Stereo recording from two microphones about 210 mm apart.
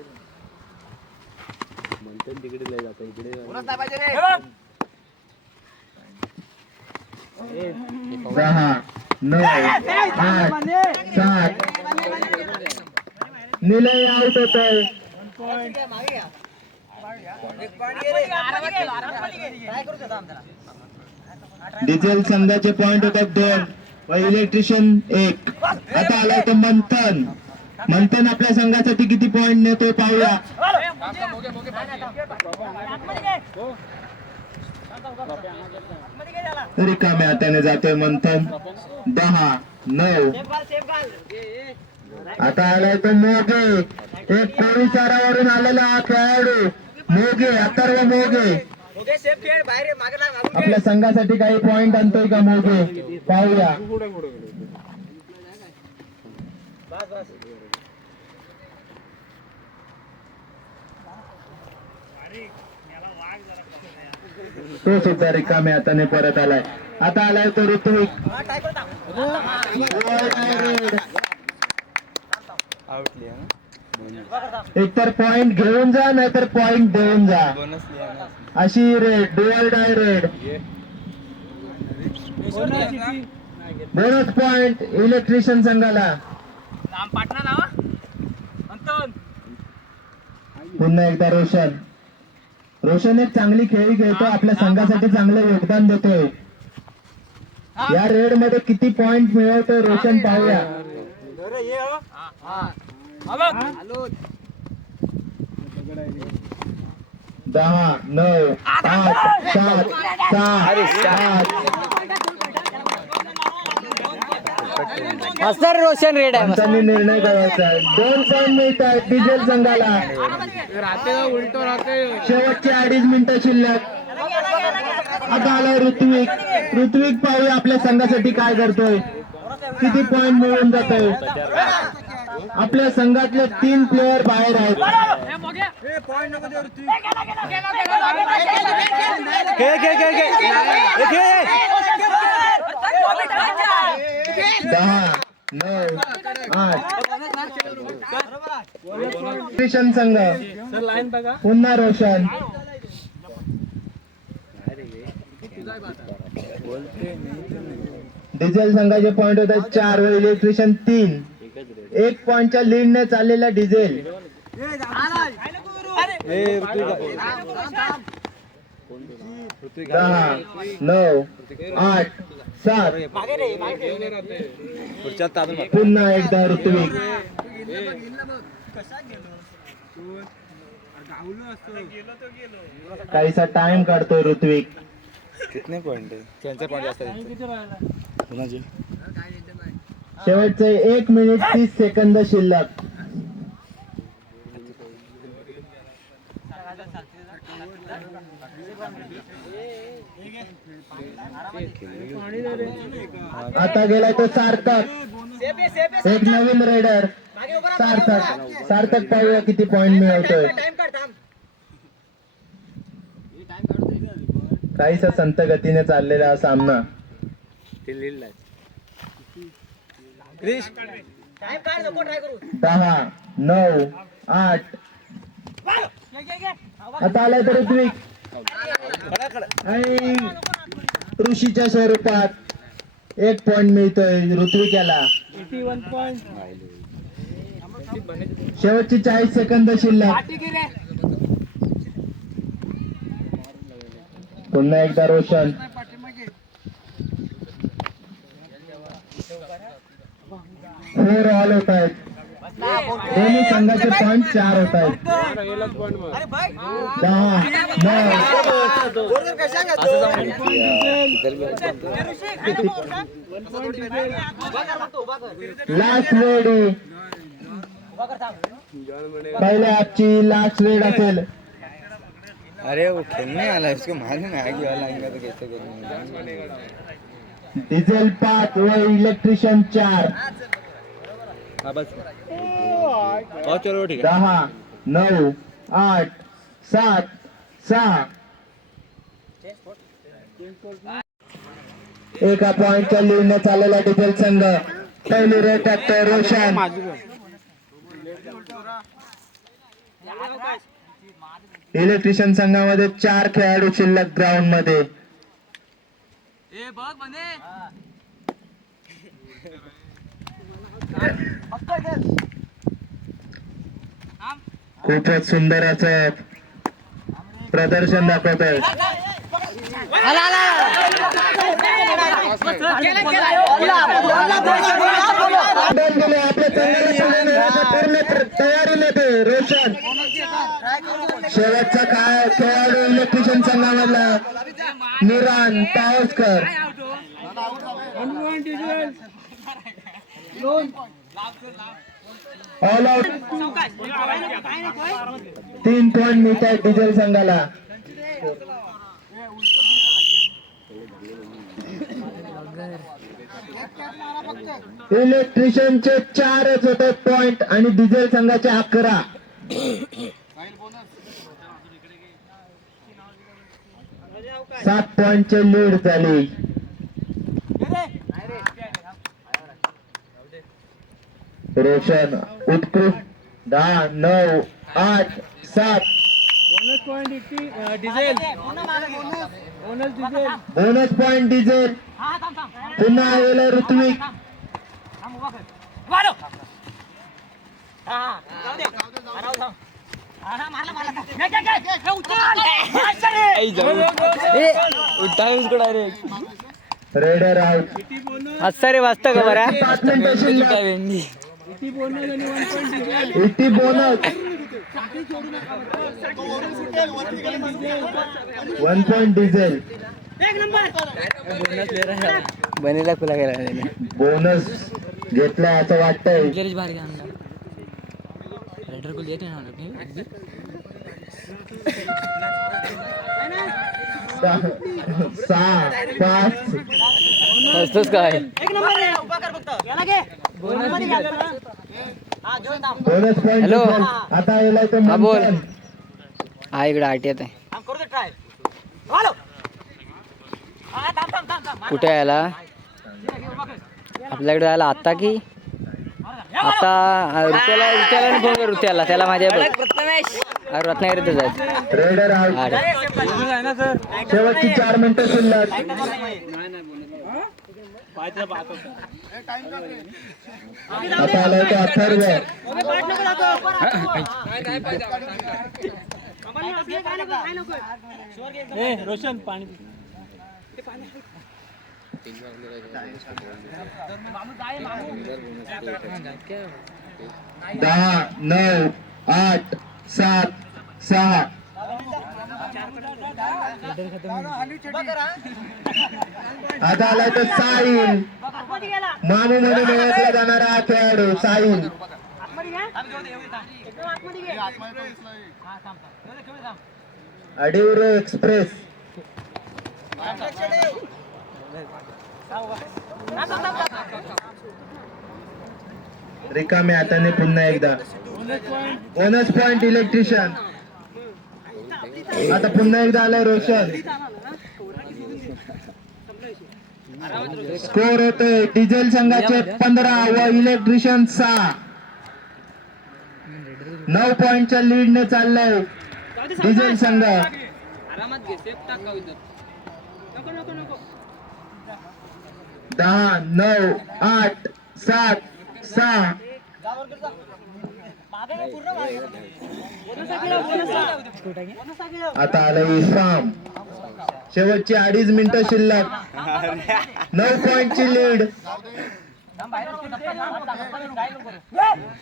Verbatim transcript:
म्हणते तिकडे लय जाता इकडे कोणच नाही पाहिजे रे सहा नऊ आठ सात निलय आउट होतोय डिझेल संघाचे पॉइंट होतात दोन व इलेक्ट्रिशियन एक. आता आलाय तर मंथन. मंथन आपल्या संघासाठी किती पॉइंट नेतोय पाहूया. रिकाम्या हाताने जातोय मंथन. दहा नऊ. आता आलाय तो मोगे. एक कोळी चारावरून आलेला हा खेळाडू मोगे. अथर्व मोगे आपल्या संघासाठी काही पॉइंट आणतोय का मोगे पाहूया. तो सुद्धा रिकाम्या हाताने परत आलाय. आता आलाय तो ऋत्विक. एक तर पॉइंट घेऊन जा नाही तर पॉइंट देऊन जा अशी रेड. डुअल डाय रेड. बोनस पॉइंट इलेक्ट्रिशियन संघाला. पुन्हा एकदा रोशन. रोशन एक चांगली खेळी खेळतो. आपल्या संघासाठी चांगलं योगदान देतोय. या रेड मध्ये किती पॉइंट मिळवतोय रोशन पाहूया. दहा नऊ आठ सात सात आठ रोशन रेड आहे. निर्णय करायचा आहे. दोन पॉइंट मिळत आहेत डिझेल संघाला. शेवटची अडीच मिनिटं शिल्लक. आता आलाय ऋत्विक. ऋत्विक पाहूया आपल्या संघासाठी काय करतोय. किती पॉइंट मिळून जातोय. आपल्या संघातले तीन प्लेयर बाहेर आहेत. दहा नऊ आठ. किशन संघ पुन्हा रोशन. डिझेल संघाचे पॉइंट होत आहेत चार व इलेक्ट्रिशियन तीन. एक पॉइंटच्या लीडने चाललेला डिझेल. दहा नऊ आठ सात. पुन्हा एकदा ऋत्विक. काहीसा टाइम काढतोय ऋत्विक. कितने पॉइंट आहे त्यांचे पॉइंट जास्त आहेत. शेवटचे एक मिनिट तीस सेकंद शिल्लक. आता गेलाय तो सार्थक. एक नवीन रेडर सार्थक. सार्थक पाहूया किती पॉइंट मिळवतोय. काहीसा संत गतीने चाललेला हा सामना. दहा नऊ आठ. आता आलाय तर ऋत्विक आणि ऋषीच्या स्वरूपात एक पॉइंट मिळतोय ऋत्विक याला. शेवटची चाळीस सेकंद शिल्लक. पुन्हा एकदा रोशन. फोर ऑल होत आहेत. दोन्ही संघाचे पॉइंट चार होत आहेत. दहा लास्ट रेड. पहिल्या ॲपची लास्ट रेड असेल. अरे वो खेलने वाला है उसको मालूम है आगे वाला आएगा तो कैसे करेंगे. डिझेल पाच व इलेक्ट्रिशियन चार. दहा नऊ आठ सात सहा. एका पॉइंटच्या लीडने चाललेला डिझेल संघ पहिली रेड टाकतोय रोशन. इलेक्ट्रिशियन संघामध्ये चार खेळाडू शिल्लक ग्राउंड मध्ये. खूपच सुंदर असं प्रदर्शन दाखवत आहे. पूर्ण तयारीमध्ये रोशन शेवटचा काय खेळाडू इलेक्ट्रिशियन संघामधला निरान पावसकर. ऑल आउट तीन पॉइंट मिळत आहेत डिझेल संघाला. इलेक्ट्रिशियनचे चारच होते पॉइंट आणि डिझेल संघाचे अकरा. सात पॉइंटचे लीड झाली. रोशन उत्कृष्ट दहा नऊ आठ सात बोनस पॉइंट डिझेल. पुन्हा आलेला ऋत्विक. Raider out. सारे वाजता का बरा पाच minute इटी bonus one point diesel. बनेला खुला गेला बोनस घेतला असं वाटतंय. सहा पाच असतोच काय बोनस पॉइंट. हॅलो आता येलाय तो बोल. हा इकडे आरटी आहे कुठे यायला आपल्याकडे आला आता की आता ऋत्याला ऋत्याला फोन कर. ऋत्याला त्याला माझ्या रत्नागिरीतच आहेत. Raider out. शेवटची चार मिनिटं शिल्लक. आता आलाय तो अथर्व. रोशन पाणी दहा नऊ आठ सात सहा. आता आलाय तो साहिल. मामू म्हणून ओळखला जाणारा खेळाडू साहिल. अडिवरे एक्सप्रेस. रिकामे हाताने पुन्हा एकदा बोनस पॉइंट इलेक्ट्रिशियन. आता पुन्हा एकदा आलाय रोशन. स्कोर होतोय डिझेल संघाचे पंधरा व इलेक्ट्रिशियन सहा. नऊ पॉइंटच्या लीडने चाललाय डिझेल संघ. दहा नऊ आठ सात सहा. आता आलं इस्लाम. शेवटची अडीच मिनिटं शिल्लक. नऊ पॉइंटची लीड.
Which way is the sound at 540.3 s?
35° left (ahead or behind).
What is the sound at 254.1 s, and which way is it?
Speech, 55° right (ahead or behind).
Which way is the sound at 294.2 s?
40° right (ahead or behind).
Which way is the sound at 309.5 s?
50° right (ahead or behind).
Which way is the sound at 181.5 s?
50° left (ahead or behind).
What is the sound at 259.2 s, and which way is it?
Speech, 35° left (ahead or behind).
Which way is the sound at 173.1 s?
30° right (ahead or behind).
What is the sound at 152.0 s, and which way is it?
A man's voice, 30° right (ahead or behind).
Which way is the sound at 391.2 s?
5° left (ahead or behind).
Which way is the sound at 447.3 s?
45° right (ahead or behind).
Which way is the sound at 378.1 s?
20° left (ahead or behind).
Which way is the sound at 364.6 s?
40° right (ahead or behind).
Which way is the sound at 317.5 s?
50° right (ahead or behind).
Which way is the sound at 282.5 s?
35° left (ahead or behind).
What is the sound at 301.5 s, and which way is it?
Speech, 45° right (ahead or behind).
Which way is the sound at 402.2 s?
50° left (ahead or behind).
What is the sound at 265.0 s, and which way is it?
Speech, 20° right (ahead or behind).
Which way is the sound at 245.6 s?
10° right (ahead or behind).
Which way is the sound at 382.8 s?
50° right (ahead or behind).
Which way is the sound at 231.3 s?
55° right (ahead or behind).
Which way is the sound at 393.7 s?
50° right (ahead or behind).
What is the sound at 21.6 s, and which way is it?
A man's voice, 15° right (ahead or behind).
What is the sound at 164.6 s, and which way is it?
Speech, 10° left (ahead or behind).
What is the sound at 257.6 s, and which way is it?
Speech, 55° right (ahead or behind).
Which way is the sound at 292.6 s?
40° right (ahead or behind).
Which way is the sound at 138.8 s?
50° left (ahead or behind).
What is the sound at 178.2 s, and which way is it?
Speech, 55° left (ahead or behind).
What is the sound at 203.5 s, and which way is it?
A man's voice, 50° right (ahead or behind).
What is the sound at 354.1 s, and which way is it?
Speech, 25° left (ahead or behind).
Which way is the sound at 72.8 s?
45° right (ahead or behind).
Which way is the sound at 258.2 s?
55° left (ahead or behind).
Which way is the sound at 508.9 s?
50° right (ahead or behind).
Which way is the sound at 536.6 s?
25° right (ahead or behind).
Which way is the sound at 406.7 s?
35° left (ahead or behind).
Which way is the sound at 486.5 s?
45° right (ahead or behind).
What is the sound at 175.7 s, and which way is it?
A man's voice, 35° right (ahead or behind).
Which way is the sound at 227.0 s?
45° right (ahead or behind).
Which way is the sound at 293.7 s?
30° right (ahead or behind).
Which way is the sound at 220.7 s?
50° right (ahead or behind).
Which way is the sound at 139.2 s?
55° left (ahead or behind).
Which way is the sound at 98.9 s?
60° right (ahead or behind).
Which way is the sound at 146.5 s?
55° right (ahead or behind).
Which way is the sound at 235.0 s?
40° right (ahead or behind).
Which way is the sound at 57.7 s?
10° right (ahead or behind).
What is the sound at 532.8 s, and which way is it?
A man's voice, 50° right (ahead or behind).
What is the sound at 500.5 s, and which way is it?
Speech, 55° right (ahead or behind).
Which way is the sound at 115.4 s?
10° right (ahead or behind).